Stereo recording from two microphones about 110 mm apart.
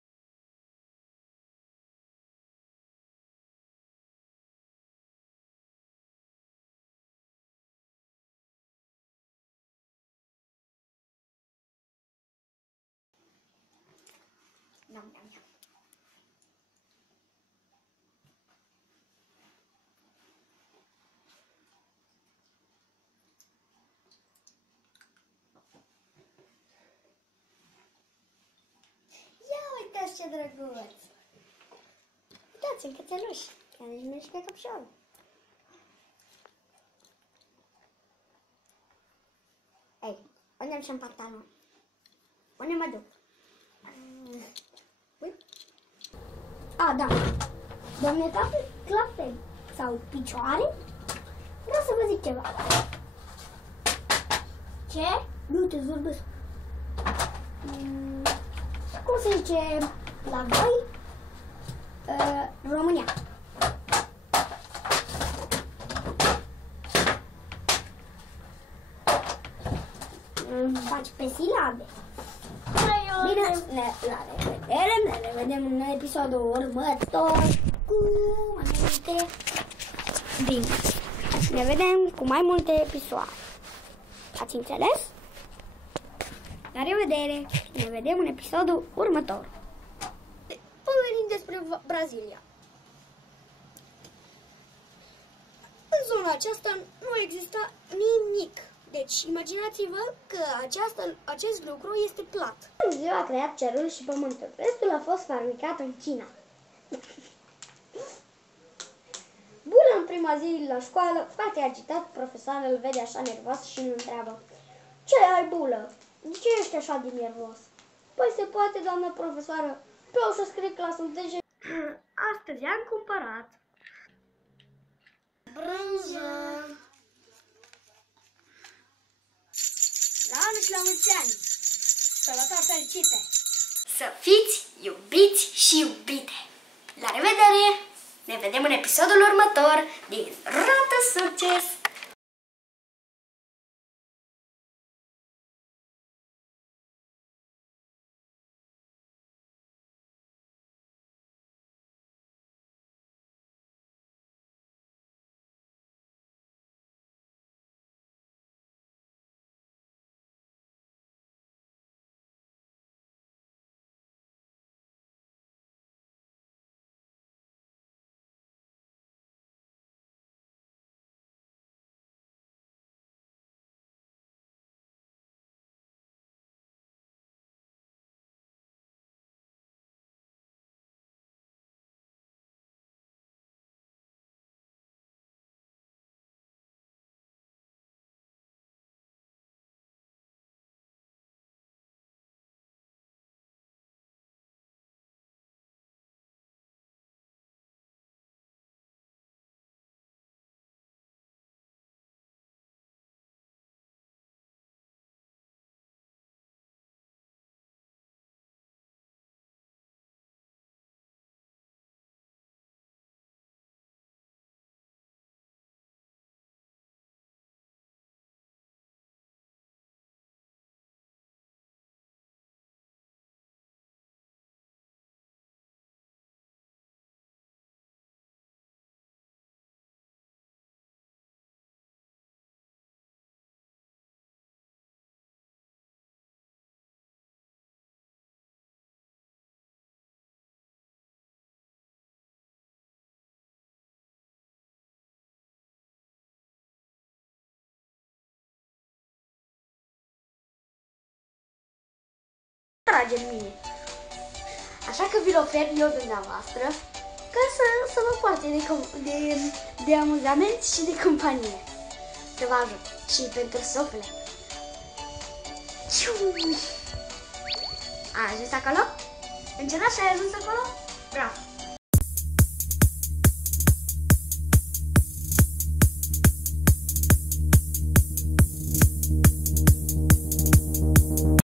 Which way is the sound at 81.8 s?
10° right (ahead or behind).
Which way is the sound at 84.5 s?
15° right (ahead or behind).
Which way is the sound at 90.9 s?
35° left (ahead or behind).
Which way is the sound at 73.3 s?
15° left (ahead or behind).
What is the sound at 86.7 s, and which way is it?
Speech, 5° right (ahead or behind).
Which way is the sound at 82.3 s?
Centre (ahead or behind).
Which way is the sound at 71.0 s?
15° left (ahead or behind).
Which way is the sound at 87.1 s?
5° left (ahead or behind).